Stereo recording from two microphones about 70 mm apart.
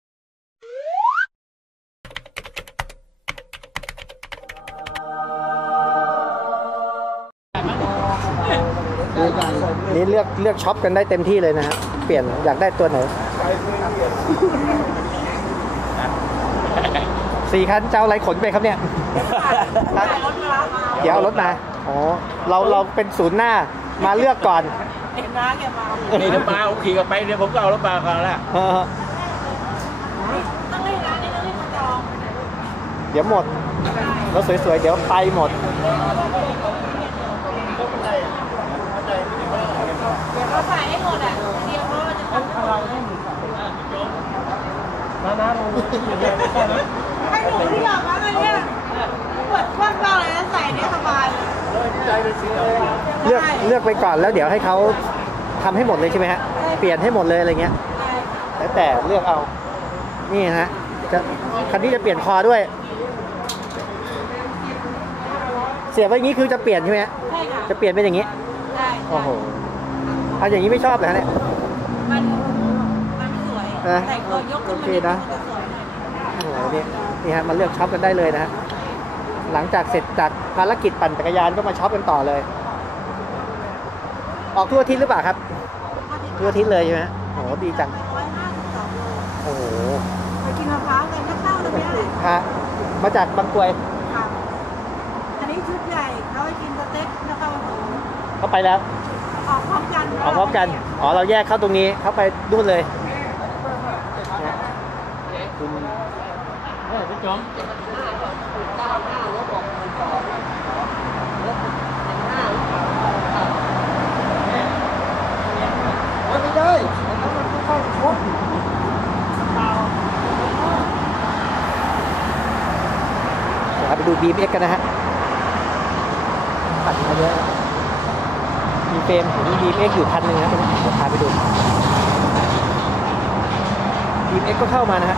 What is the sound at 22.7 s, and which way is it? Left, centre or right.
Speech, centre.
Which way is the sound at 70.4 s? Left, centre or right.
Right.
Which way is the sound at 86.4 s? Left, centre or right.
Centre.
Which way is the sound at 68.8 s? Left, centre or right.
Right.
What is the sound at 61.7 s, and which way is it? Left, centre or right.
Speech, right.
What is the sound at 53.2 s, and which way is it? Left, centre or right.
Speech, right.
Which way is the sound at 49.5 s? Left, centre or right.
Centre.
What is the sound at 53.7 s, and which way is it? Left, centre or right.
Speech, centre.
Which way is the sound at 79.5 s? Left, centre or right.
Centre.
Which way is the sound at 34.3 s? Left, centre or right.
Centre.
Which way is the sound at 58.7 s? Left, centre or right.
Centre.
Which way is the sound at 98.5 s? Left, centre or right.
Centre.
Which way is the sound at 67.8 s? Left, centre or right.
Centre.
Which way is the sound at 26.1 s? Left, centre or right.
Centre.